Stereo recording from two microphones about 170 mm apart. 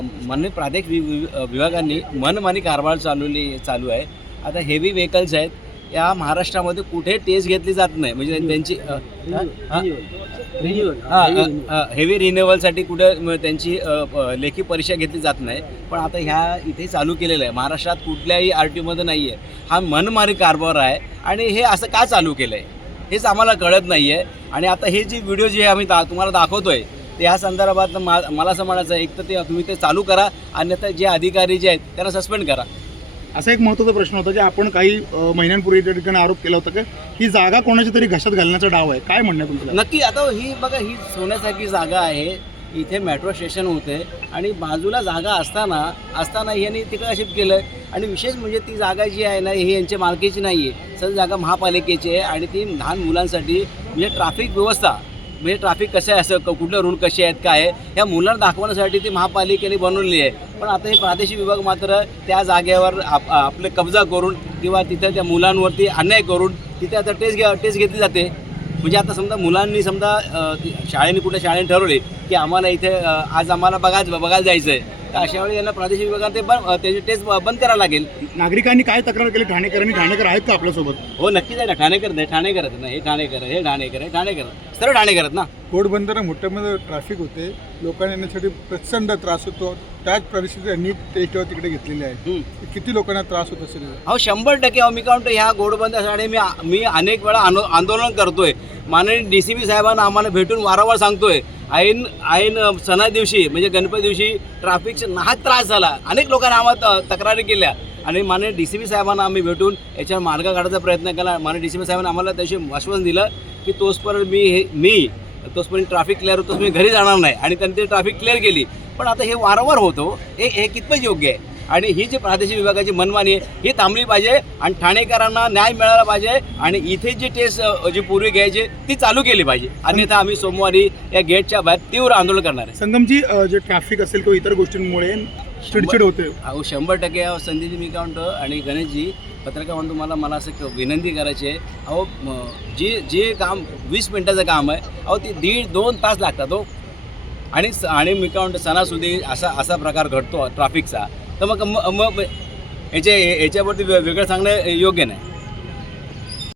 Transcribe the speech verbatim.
माननीय प्रादेशिक विभागांनी मनमानी कारभार चालवली चालू आहे। आता हेवी व्हेकल्स आहेत, या महाराष्ट्रामध्ये कुठे टेस्ट घेतली जात नाही, म्हणजे त्यांची हेवी रिन्युअलसाठी कुठे त्यांची लेखी परीक्षा घेतली जात नाही। पण आता ह्या इथे चालू केलेलं आहे, महाराष्ट्रात कुठल्याही आर टी ओमध्ये नाही आहे। हा मनमानी कारभार आहे आणि हे असं का चालू केलं आहे हेच आम्हाला कळत नाही आहे। आणि आता हे जी व्हिडिओ जी आम्ही दा तुम्हाला दाखवतो आहे ते ह्या संदर्भात मा मला असं म्हणायचं आहे, एक तर ते तुम्ही ते चालू करा, अन्यथा जे अधिकारी जे आहेत त्यांना सस्पेंड करा। असा एक महत्त्वाचा प्रश्न होता की आपण काही महिन्यांपूर्वी त्या ठिकाणी आरोप केला होता की ही जागा कोणाच्या तरी घशात घालण्याचा डाव आहे, काय म्हणणं तुमचं? नक्की, आता ही बघा, ही सोन्यासारखी जागा आहे, इथे मेट्रो स्टेशन होते आणि बाजूला जागा असताना असताना यांनी तिकडे शिफ्ट केलं आहे। आणि विशेष म्हणजे ती जागा जी आहे ना ही यांच्या मालकीची नाही आहे, सर जागा महापालिकेची आहे आणि ती लहान मुलांसाठी म्हणजे ट्रॅफिक व्यवस्था म्हणजे ट्रॅफिक कसं आहे, असं कुठले रूल कसे आहेत काय आहे ह्या मुलांना दाखवण्यासाठी ती महापालिकेने बनवलेली आहे। पण आता हे प्रादेशिक विभाग मात्र त्या जागेवर आप आपले कब्जा करून किंवा तिथं त्या मुलांवरती अन्याय करून तिथे आता टेस्ट घ्या टेस्ट घेतली जाते। म्हणजे आता समजा मुलांनी समजा शाळेने कुठल्या शाळेने ठरवले की आम्हाला इथे आज आम्हाला बघायचं बघायला जायचं आहे, तर अशा वेळी यांना प्रादेशिक विभागात ते बंद त्याची टेस्ट बंद करावं लागेल। नागरिकांनी काय तक्रार केली ठाणेकरांनी? ठाणेकर आहेत का आपल्यासोबत? हो नक्कीच आहे ना, ठाणेकर नाही ठाणेकर आहेत ना, हे ठाणेकर हे ठाणेकर हे ठाणेकर सर्व ठाणेकर आहेत ना। घोडबंदर मोठ्यामध्ये ट्रॅफिक होते, लोकांना येण्यासाठी प्रचंड त्रास होतो, त्याच परिस्थितीत टेस्ट तिकडे घेतलेली आहे, किती लोकांना त्रास होत असेल? हो शंभर टक्के मी काय म्हणतो, ह्या घोडबंदरसाठी मी मी अनेक वेळा आंदोलन करतोय, माननीय डी सी पी साहेबांना आम्हाला भेटून वारंवार सांगतोय। ऐन ऐन सणा दिवशी म्हणजे गणपती दिवशी ट्रॅफिकचा नाहक त्रास झाला, अनेक लोकांना आम्हाला तक्रारी केल्या आणि माननीय डी सी पी साहेबांना आम्ही भेटून याच्यावर मार्ग काढायचा प्रयत्न केला। माननीय डी सी पी साहेबांना आम्हाला त्याशी आश्वासन दिलं की तोचपर्यंत मी हे मी तोचपर्यंत ट्रॅफिक क्लिअर होतोच मी घरी जाणार नाही, आणि त्यांनी ते ट्रॅफिक क्लिअर केली। पण आता हे वारंवार होतो, हे हे कितपत योग्य आहे? आणि ही जी प्रादेशिक विभागाची मनमानी आहे ही थांबली पाहिजे आणि ठाणेकरांना न्याय मिळाला पाहिजे आणि इथे जी टेस्ट जी पूर्वी घ्यायची ती चालू केली पाहिजे, अन्यथा आम्ही सोमवारी या गेटच्या बाहेर तीव्र आंदोलन करणार आहे। संगमजी, जे ट्रॅफिक असेल किंवा इतर गोष्टींमुळे चिडचिड होते, अहो शंभर टक्के संधीजी मी काय म्हणतो, आणि गणेशजी पत्रकार म्हणून तुम्हाला मला असं विनंती करायची आहे, अहो जी जे काम वीस मिनिटाचं काम आहे अहो ते दीड दोन तास लागतात हो, आणि आणि मी काय म्हणतो सणासुदी असा असा प्रकार घडतो ट्रॅफिकचा, तर मग मग याच्या याच्यावरती वेगळं सांगणं योग्य नाही।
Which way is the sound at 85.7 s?
10° right (ahead or behind).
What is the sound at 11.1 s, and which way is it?
A man's voice, 10° right (ahead or behind).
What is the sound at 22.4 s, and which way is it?
A man's voice, 5° right (ahead or behind).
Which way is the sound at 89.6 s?
10° right (ahead or behind).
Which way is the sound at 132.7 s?
45° right (ahead or behind).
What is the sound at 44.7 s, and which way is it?
Speech, 5° left (ahead or behind).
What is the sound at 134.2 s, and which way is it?
Speech, 50° right (ahead or behind).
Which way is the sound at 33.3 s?
50° right (ahead or behind).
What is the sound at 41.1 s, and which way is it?
Speech, 35° left (ahead or behind).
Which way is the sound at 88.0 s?
10° right (ahead or behind).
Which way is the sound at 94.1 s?
10° left (ahead or behind).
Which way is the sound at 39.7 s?
5° right (ahead or behind).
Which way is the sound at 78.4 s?
50° right (ahead or behind).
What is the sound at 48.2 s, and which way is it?
Speech, 10° right (ahead or behind).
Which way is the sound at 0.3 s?
10° left (ahead or behind).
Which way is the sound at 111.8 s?
5° left (ahead or behind).